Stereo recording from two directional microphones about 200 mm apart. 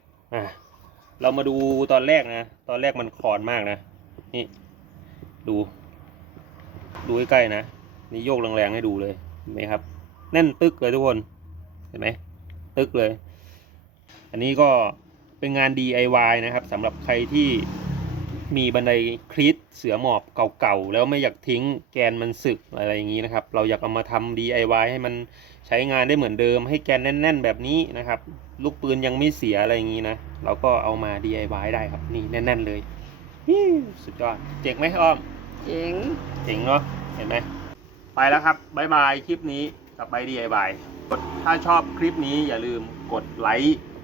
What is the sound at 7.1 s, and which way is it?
Speech, 55° right (ahead or behind).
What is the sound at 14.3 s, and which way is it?
Speech, 50° right (ahead or behind).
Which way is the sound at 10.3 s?
45° right (ahead or behind).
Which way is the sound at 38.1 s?
Centre (ahead or behind).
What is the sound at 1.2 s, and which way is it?
Speech, 50° right (ahead or behind).